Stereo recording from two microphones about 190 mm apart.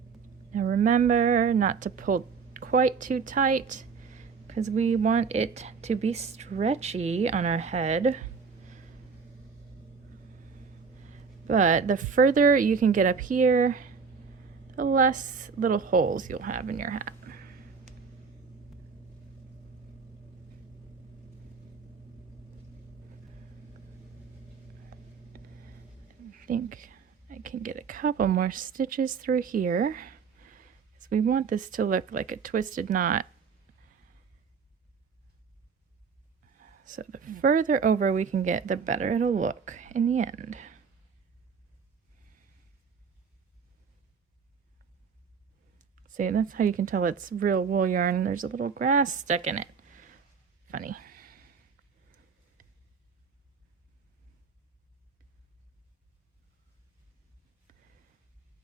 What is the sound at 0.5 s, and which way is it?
Speech, 45° right (ahead or behind).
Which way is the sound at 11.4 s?
40° right (ahead or behind).